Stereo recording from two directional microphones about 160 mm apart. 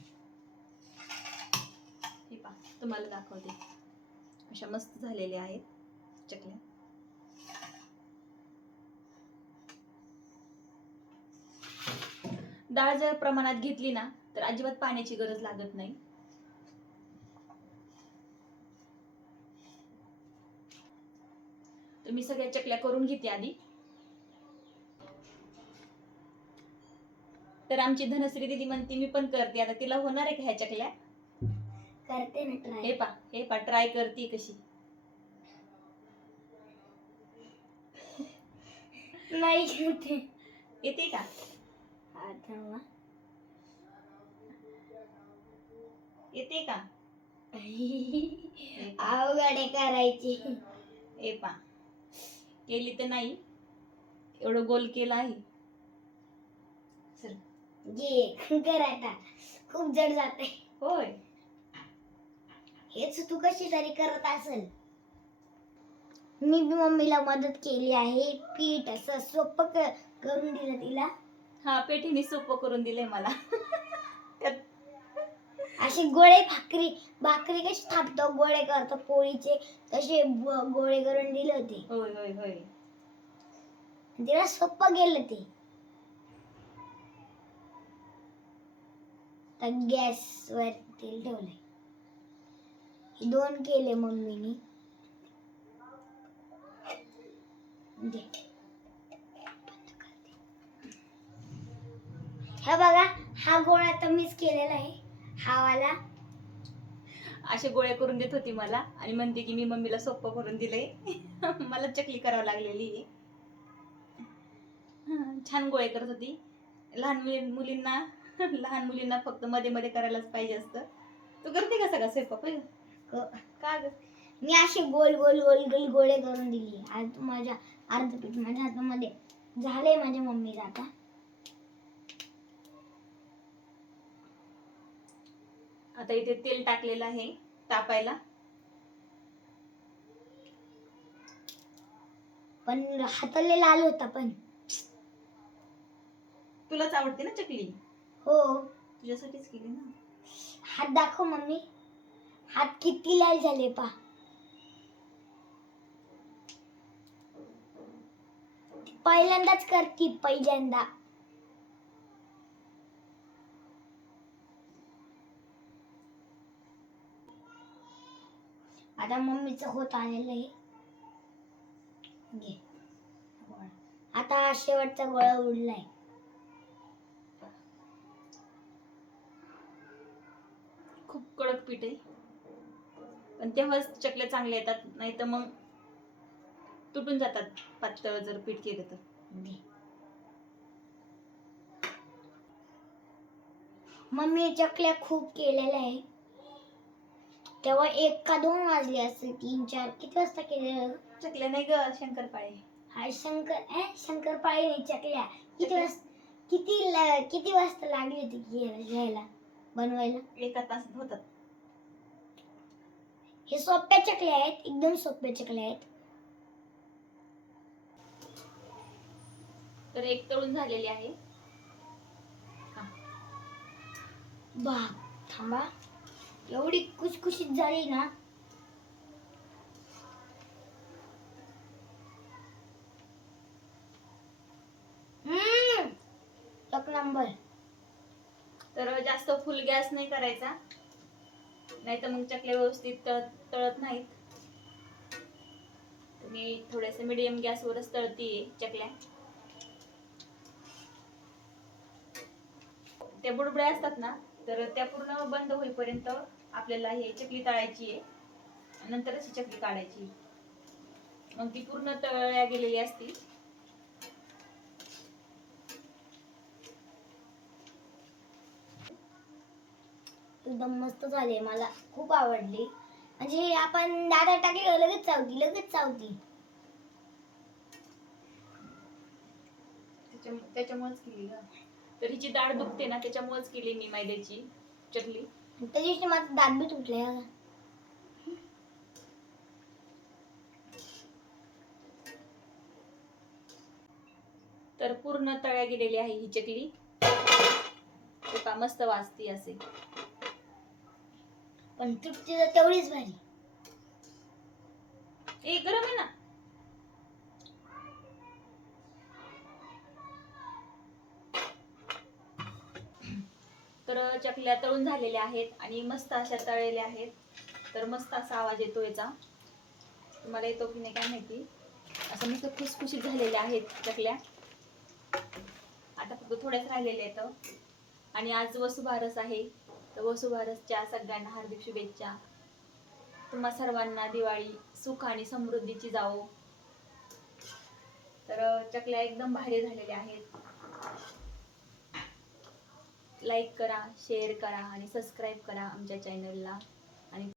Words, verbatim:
हे पहा, तुम्हाला दाखवते. अशा मस्त झालेल्या आहेत चकल्या. डाळ जर प्रमाणात घेतली ना तर अजिबात पाण्याची गरज लागत नाही. तर मी सगळ्या चकल्या करून घेते आधी. तर आमची धनश्री दीदी म्हणते मी पण करते. आता तिला होणार आहे का ह्या चकल्या? करते ना ट्राय. हे पा हे पा ट्राय करते कशी. नाही येते. येते का? येते का? अवघड करायची. ए पा केली तर नाही. एवढं गोल केलं आहे. जे करायचा खूप जड जाते. होय, हेच तू कशी तरी करत असेल. मी मम्मीला मदत केली आहे. पीठ असं सोपं करून दिलं तिला. हा, पेठीने सोपं करून दिले मला. असे गोळे भाकरी भाकरी कशी थापतो गोळे करतो पोळीचे तसे गोळे करून दिले होते. होय होय होय, तिला सोपं गेलं ते. तर गॅस वर तेल ठेवलंय. दोन केले मम्मीनी. हा बघा, हा गोळा तर मीच केलेला आहे. हा वाला असे गोळे करून देत होती मला आणि म्हणते की मी मम्मीला सोपं करून दिलंय. मला चकली करावं लागलेली. छान गोळे करत होती. लहान मुलींना लहान मुलींना फक्त मध्ये मध्ये करायलाच पाहिजे असतं. तू करते का सगळा स्वयंपाक? का ग? मी असे गोल गोल गोल गोल गोळे करून दिली. आज माझ्या अर्ध पीठ माझ्या हातामध्ये झालंय माझ्या मम्मीला. आता आता इथे तेल टाकलेलं आहे तापायला. पण हाताला लाल होता. पण तुलाच आवडते ना चकली? हो, तुझ्यासाठीच केली ना. हात दाखव मम्मी. हात किती लाल झाले पा. पहिल्यांदाच करती. पहिल्यांदा आता मम्मीचं होत आलेलं आहे. आता शेवटचा गोळा उडलाय. खूप कडक पीठ आहे पण तेव्हाच चकल्या चांगल्या येतात. नाही तर मग तुटून जातात पातळ जर पीठ केलं तर. मम्मी चकल्या खूप केलेल्या आहे. तेव्हा एक का दोन वाजले असते, तीन चार किती वाजता केले? चकल्या नाही ग, शंकरपाळी. हा शंकर ए शंकरपाळी नाही, चकल्या. किती वाजता किती किती वाजता लागली होती घ्यायला बनवायला? एका तासात होतात. हे सोप्या चकल्या आहेत, एकदम सोप्या चकल्या आहेत. तर एक तळून झालेली आहे. बाप थांबा, एवढी कुसकुशीत झाली ना. हम्म एक नंबर. तर जास्त फुल गॅस नाही करायचा, नाही तर मग चकल्या व्यवस्थित तळत नाहीत. मी थोडेसे मीडियम गॅसवरच तळतीये चकल्या. त्या बुडबुड्या असतात ना, तर त्या पूर्ण बंद होईपर्यंत आपल्याला हे चकली तळायची आहे. नंतरच ही चकली काढायची, मग ती पूर्ण तळल्या गेलेली असती. एकदम मस्त झाले, मला खूप आवडली. म्हणजे आपण दादा टाकली लगेच चावती लगेच चावती त्याच्यामुळेच केली का? तर हिची दाढ दुखते ना, त्याच्यामुळेच केली मी मैद्याची चकली. त्या दिवशी माझं दात बी तुटले. तर पूर्ण तळ्या गेलेली आहे ही चकली. का मस्त वाजती असे, पण तुटते तर तेवढीच भारी. ए गरम आहे ना. तर चकल्या तळून झालेल्या आहेत आणि मस्त अशा तळलेल्या आहेत. तर मस्त असा आवाज येतो याचा, तुम्हाला येतो की नाही काय माहिती. असं मस्त खुसखुशीत झालेल्या आहेत चकल्या. आता फक्त थोड्याच राहिलेल्या आहेत. आणि आज वसुबारस आहे, तर वसुबारसच्या सगळ्यांना हार्दिक शुभेच्छा. तुम्हा सर्वांना दिवाळी सुख आणि समृद्धीची जावो. तर चकल्या एकदम भारी झालेल्या आहेत. लाईक करा, शेअर करा आणि सबस्क्राईब करा आमच्या चॅनलला. आणि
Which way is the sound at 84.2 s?
25° right (ahead or behind).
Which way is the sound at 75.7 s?
30° right (ahead or behind).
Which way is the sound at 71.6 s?
25° right (ahead or behind).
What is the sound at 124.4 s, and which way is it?
A woman's voice, 35° right (ahead or behind).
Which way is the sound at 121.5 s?
30° right (ahead or behind).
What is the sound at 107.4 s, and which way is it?
A woman's voice, 25° right (ahead or behind).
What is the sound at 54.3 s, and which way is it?
Speech, 35° right (ahead or behind).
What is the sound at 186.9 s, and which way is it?
A woman's voice, 30° right (ahead or behind).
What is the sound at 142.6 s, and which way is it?
A child's voice, 25° right (ahead or behind).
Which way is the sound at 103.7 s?
60° right (ahead or behind).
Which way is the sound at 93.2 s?
20° right (ahead or behind).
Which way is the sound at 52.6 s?
30° right (ahead or behind).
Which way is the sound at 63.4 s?
50° right (ahead or behind).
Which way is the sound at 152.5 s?
30° right (ahead or behind).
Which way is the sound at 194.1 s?
20° right (ahead or behind).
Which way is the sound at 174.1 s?
35° right (ahead or behind).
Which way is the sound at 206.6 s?
30° right (ahead or behind).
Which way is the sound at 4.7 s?
25° right (ahead or behind).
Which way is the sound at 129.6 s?
30° right (ahead or behind).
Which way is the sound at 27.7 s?
30° right (ahead or behind).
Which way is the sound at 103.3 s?
40° right (ahead or behind).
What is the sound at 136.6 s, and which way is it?
A woman's voice, 20° right (ahead or behind).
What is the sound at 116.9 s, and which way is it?
A woman's voice, 25° right (ahead or behind).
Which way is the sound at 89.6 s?
30° right (ahead or behind).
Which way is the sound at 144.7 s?
25° right (ahead or behind).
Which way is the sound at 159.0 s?
30° right (ahead or behind).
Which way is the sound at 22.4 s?
25° right (ahead or behind).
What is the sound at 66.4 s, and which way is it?
A woman's voice, 20° right (ahead or behind).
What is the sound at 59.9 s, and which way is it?
Speech, 40° right (ahead or behind).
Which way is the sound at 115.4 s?
25° right (ahead or behind).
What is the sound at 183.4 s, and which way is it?
A woman's voice, 30° right (ahead or behind).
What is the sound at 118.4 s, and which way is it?
A woman's voice, 25° right (ahead or behind).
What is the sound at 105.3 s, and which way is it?
A woman's voice, 55° right (ahead or behind).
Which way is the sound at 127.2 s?
30° right (ahead or behind).